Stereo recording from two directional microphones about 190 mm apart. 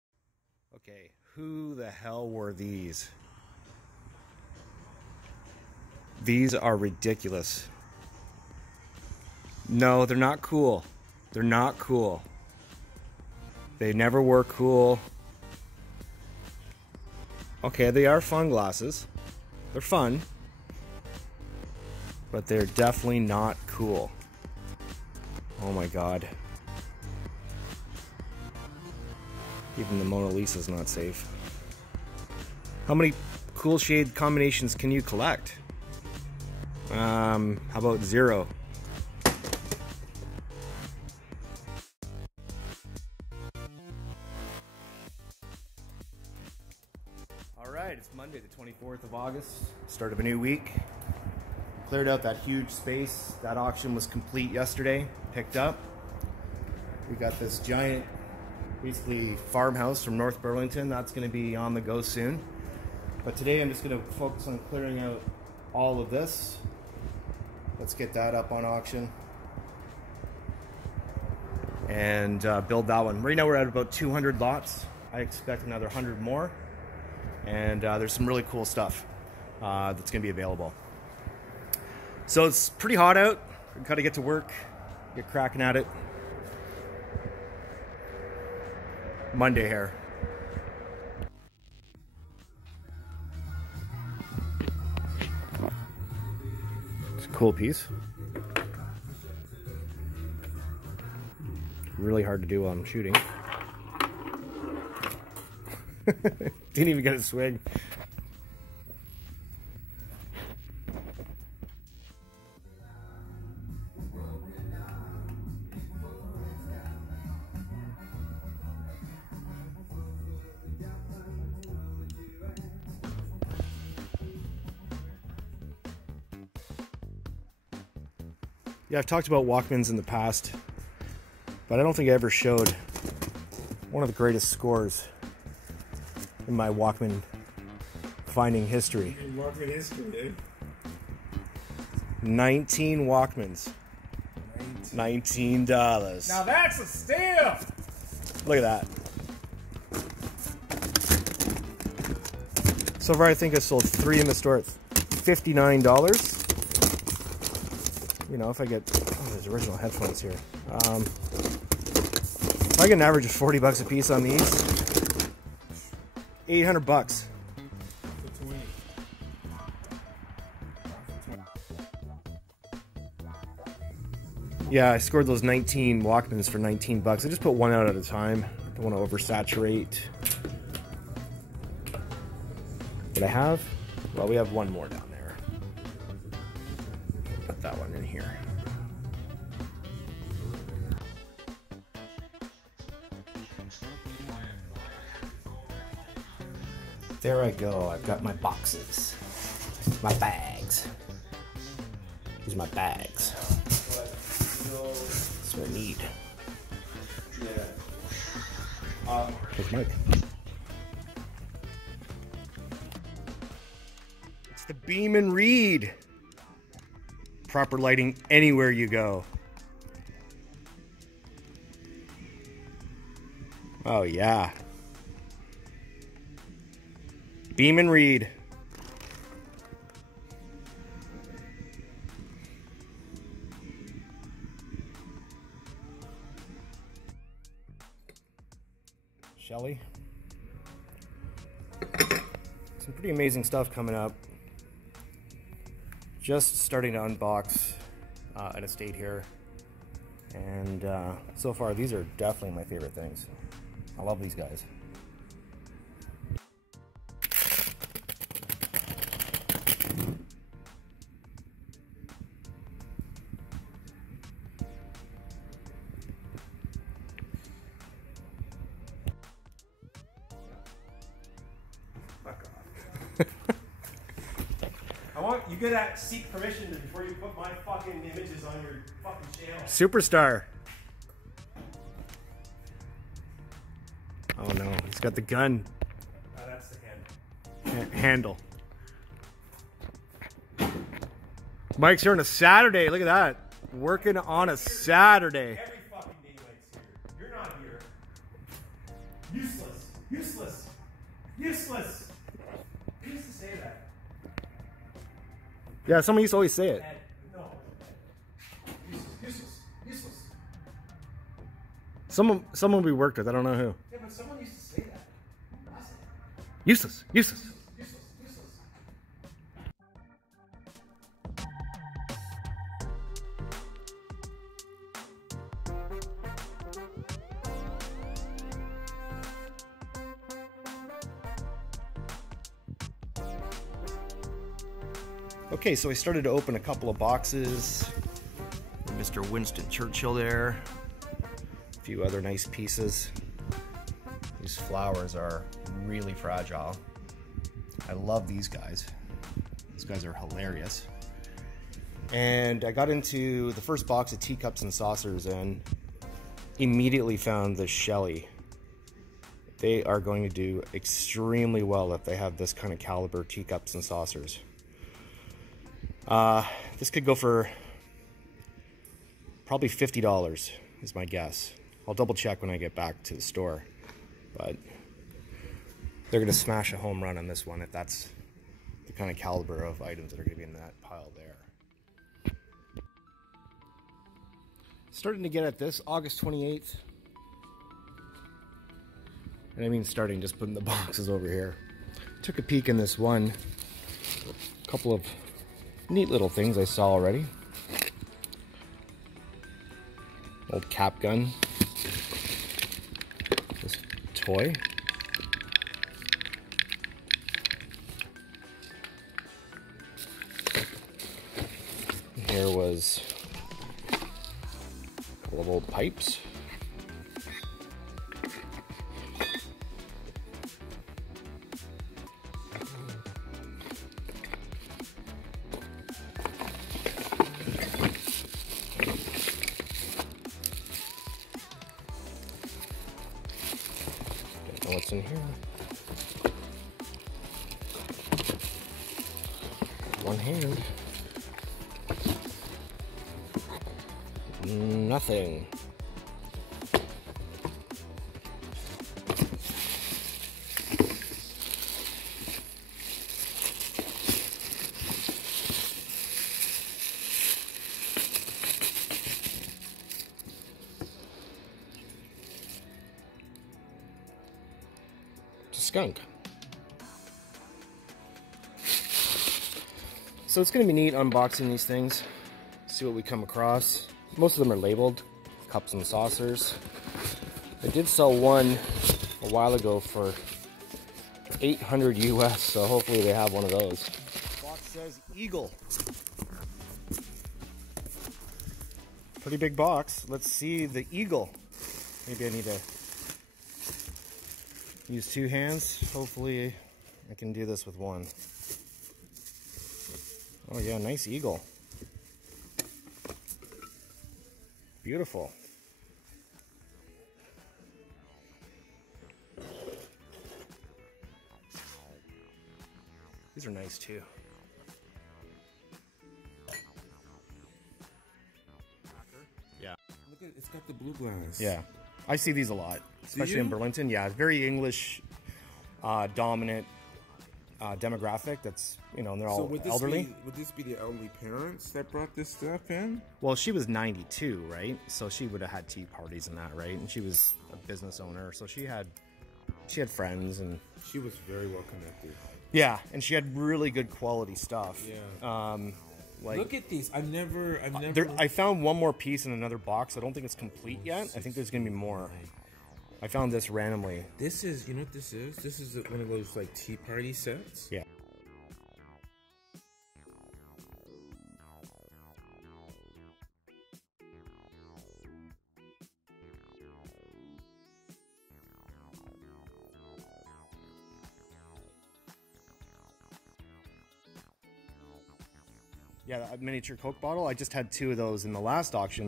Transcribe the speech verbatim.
Okay, who the hell were these? These are ridiculous. No, they're not cool. They're not cool. They never were cool. Okay, they are fun glasses. They're fun. But they're definitely not cool. Oh my god. Even the Mona Lisa's not safe. How many cool shade combinations can you collect? Um, how about zero? Alright, it's Monday the twenty-fourth of August, start of a new week. Cleared out that huge space. That auction was complete yesterday, picked up. We got this giant, basically farmhouse from North Burlington. That's going to be on the go soon. But today I'm just going to focus on clearing out all of this. Let's get that up on auction and uh, build that one. Right now we're at about two hundred lots. I expect another one hundred more, and uh, there's some really cool stuff uh, that's going to be available. So it's pretty hot out. We've got to get to work, get cracking at it. Monday here. It's a cool piece. Really hard to do while I'm shooting. Didn't even get a swing. Yeah, I've talked about Walkmans in the past, but I don't think I ever showed one of the greatest scores in my Walkman finding history. In Walkman history, dude. nineteen Walkmans. nineteen dollars. Now that's a steal! Look at that. So far I think I sold three in the store at fifty-nine dollars. You know, if I get, oh, there's original headphones here. Um, if I get an average of forty bucks a piece on these, eight hundred bucks. Yeah, I scored those nineteen Walkmans for nineteen bucks. I just put one out at a time. Don't want to oversaturate. What I have? Well, we have one more down there. Put that one in here. There I go. I've got my boxes. My bags. These are my bags. That's what I need. Where's Mike? It's the Beam Read. Proper lighting anywhere you go. Oh yeah. Beam Read. Shelly. Some pretty amazing stuff coming up. Just starting to unbox uh, an estate here. And uh, so far, these are definitely my favorite things. I love these guys. I want you gotta seek permission before you put my fucking images on your fucking channel. Superstar. Oh no, he's got the gun. Oh, that's the handle. Ha handle. Mike's here on a Saturday. Look at that. Working on a Saturday. Every fucking day Mike's here. You're not here. Useless. Useless. Useless. Who used to say that? Yeah, someone used to always say it. No. Useless. Useless. Someone, someone we worked with. I don't know who. Yeah, but someone used to say that. I say that. Useless. Useless. Useless. Useless. Okay, so I started to open a couple of boxes. Mister Winston Churchill there. A few other nice pieces. These flowers are really fragile. I love these guys. These guys are hilarious. And I got into the first box of teacups and saucers and immediately found the Shelly. They are going to do extremely well if they have this kind of caliber teacups and saucers. Uh, this could go for probably fifty dollars is my guess. I'll double check when I get back to the store, but they're going to smash a home run on this one if that's the kind of caliber of items that are going to be in that pile there. Starting to get at this, August twenty-eighth. And I mean starting, just putting the boxes over here. Took a peek in this one. A couple of neat little things I saw already. Old cap gun. This toy. Here was a couple of old pipes. What's in here? One hand. Nothing. Skunk. So it's going to be neat unboxing these things, see what we come across. Most of them are labeled cups and saucers. I did sell one a while ago for eight hundred U S, so hopefully they have one of those. The box says Eagle. Pretty big box. Let's see the Eagle. Maybe I need to use two hands. Hopefully I can do this with one. Oh yeah, nice Eagle. Beautiful. These are nice too. Yeah. Look at, it's got the blue glass. Yeah. I see these a lot, especially in Burlington. Yeah, very English uh, dominant uh, demographic. That's, you know, and they're all so would this elderly. Be, would this be the elderly parents that brought this stuff in? Well, she was ninety-two, right? So she would have had tea parties and that, right? And she was a business owner, so she had she had friends and she was very well connected. Yeah, and she had really good quality stuff. Yeah. Um, Like, look at these. I've never, I've never. There, I found one more piece in another box. I don't think it's complete yet. I think there's gonna be more. I found this randomly. This is, you know what this is? This is one of those like tea party sets. Yeah. Yeah, a miniature Coke bottle. I just had two of those in the last auction.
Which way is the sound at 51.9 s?
25° right (ahead or behind).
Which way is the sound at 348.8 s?
Centre (ahead or behind).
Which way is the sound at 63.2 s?
35° right (ahead or behind).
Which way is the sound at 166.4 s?
20° left (ahead or behind).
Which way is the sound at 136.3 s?
Centre (ahead or behind).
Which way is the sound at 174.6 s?
Centre (ahead or behind).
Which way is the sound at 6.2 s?
Centre (ahead or behind).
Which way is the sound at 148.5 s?
10° left (ahead or behind).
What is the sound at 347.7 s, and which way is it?
Speech, centre (ahead or behind).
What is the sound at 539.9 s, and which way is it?
Speech, 20° left (ahead or behind).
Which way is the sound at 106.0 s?
10° right (ahead or behind).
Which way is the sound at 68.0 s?
45° right (ahead or behind).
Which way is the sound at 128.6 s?
Centre (ahead or behind).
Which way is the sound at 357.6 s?
5° left (ahead or behind).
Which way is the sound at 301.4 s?
Centre (ahead or behind).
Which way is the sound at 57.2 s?
55° right (ahead or behind).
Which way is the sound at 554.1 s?
55° left (ahead or behind).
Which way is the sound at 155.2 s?
15° left (ahead or behind).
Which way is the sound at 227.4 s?
5° left (ahead or behind).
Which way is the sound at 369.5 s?
10° left (ahead or behind).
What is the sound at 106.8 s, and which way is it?
Speech, 10° right (ahead or behind).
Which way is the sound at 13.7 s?
Centre (ahead or behind).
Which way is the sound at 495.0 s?
45° left (ahead or behind).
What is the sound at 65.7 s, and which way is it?
Speech, 40° right (ahead or behind).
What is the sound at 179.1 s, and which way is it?
Speech, 15° left (ahead or behind).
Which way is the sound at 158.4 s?
20° left (ahead or behind).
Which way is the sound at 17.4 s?
Centre (ahead or behind).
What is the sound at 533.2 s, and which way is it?
Speech, 15° left (ahead or behind).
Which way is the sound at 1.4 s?
Centre (ahead or behind).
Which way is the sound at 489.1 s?
5° left (ahead or behind).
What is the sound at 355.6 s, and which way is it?
Music, centre (ahead or behind).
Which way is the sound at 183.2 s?
15° left (ahead or behind).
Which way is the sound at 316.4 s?
Centre (ahead or behind).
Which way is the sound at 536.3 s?
5° left (ahead or behind).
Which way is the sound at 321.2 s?
Centre (ahead or behind).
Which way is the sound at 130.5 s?
Centre (ahead or behind).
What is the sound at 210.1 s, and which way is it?
Music, centre (ahead or behind).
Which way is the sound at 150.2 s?
Centre (ahead or behind).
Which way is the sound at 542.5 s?
15° left (ahead or behind).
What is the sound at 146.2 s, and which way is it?
Speech, 20° left (ahead or behind).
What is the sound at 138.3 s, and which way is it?
Speech, 10° left (ahead or behind).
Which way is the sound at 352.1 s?
20° left (ahead or behind).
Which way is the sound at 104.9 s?
10° left (ahead or behind).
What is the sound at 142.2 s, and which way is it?
Speech, centre (ahead or behind).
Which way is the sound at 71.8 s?
5° right (ahead or behind).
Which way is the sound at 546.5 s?
35° left (ahead or behind).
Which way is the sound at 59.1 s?
20° right (ahead or behind).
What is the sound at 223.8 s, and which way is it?
Speech, 10° left (ahead or behind).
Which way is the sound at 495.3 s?
25° left (ahead or behind).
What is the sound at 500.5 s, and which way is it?
Speech, 5° left (ahead or behind).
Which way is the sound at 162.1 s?
10° left (ahead or behind).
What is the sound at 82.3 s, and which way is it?
Speech, 15° left (ahead or behind).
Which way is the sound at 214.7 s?
10° left (ahead or behind).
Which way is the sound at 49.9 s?
10° right (ahead or behind).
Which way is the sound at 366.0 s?
5° left (ahead or behind).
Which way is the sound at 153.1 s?
10° left (ahead or behind).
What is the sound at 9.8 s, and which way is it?
Speech, centre (ahead or behind).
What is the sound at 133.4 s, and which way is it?
Speech, centre (ahead or behind).